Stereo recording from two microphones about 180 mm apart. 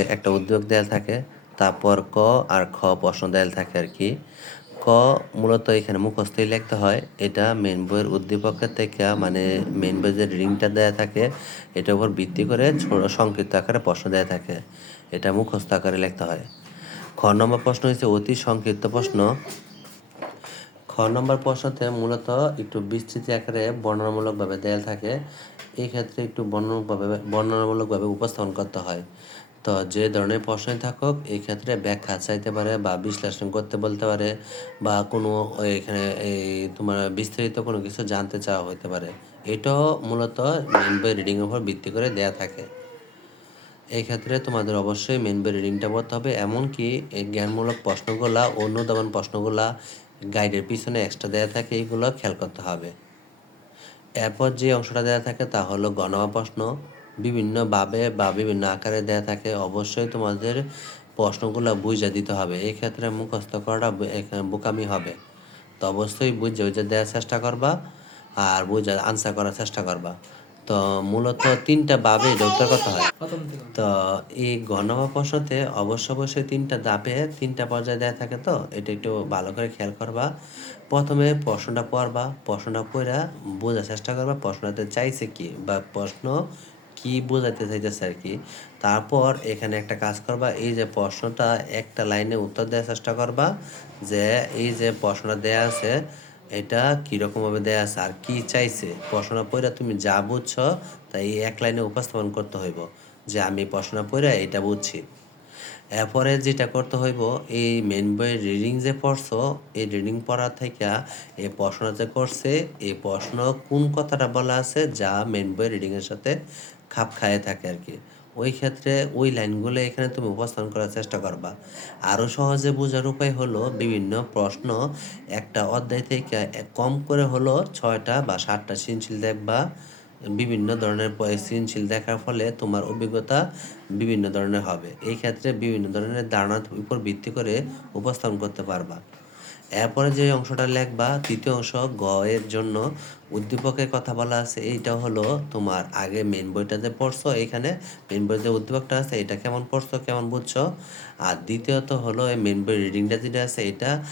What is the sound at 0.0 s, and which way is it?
A man's voice, 45° left (ahead or behind).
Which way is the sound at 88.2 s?
35° left (ahead or behind).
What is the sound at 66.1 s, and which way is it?
Speech, 30° left (ahead or behind).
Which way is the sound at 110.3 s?
40° left (ahead or behind).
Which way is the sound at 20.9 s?
30° left (ahead or behind).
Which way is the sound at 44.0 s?
30° left (ahead or behind).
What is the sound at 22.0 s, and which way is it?
Speech, 20° left (ahead or behind).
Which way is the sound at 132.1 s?
40° left (ahead or behind).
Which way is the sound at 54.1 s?
35° left (ahead or behind).